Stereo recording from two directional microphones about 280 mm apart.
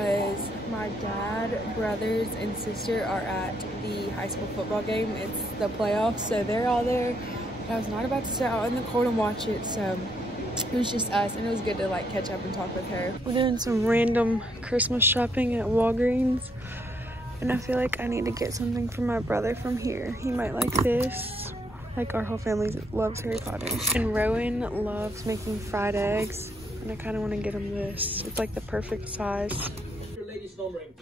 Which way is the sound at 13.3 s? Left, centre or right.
Centre.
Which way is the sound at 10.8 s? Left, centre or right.
Centre.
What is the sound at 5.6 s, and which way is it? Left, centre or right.
Speech, centre.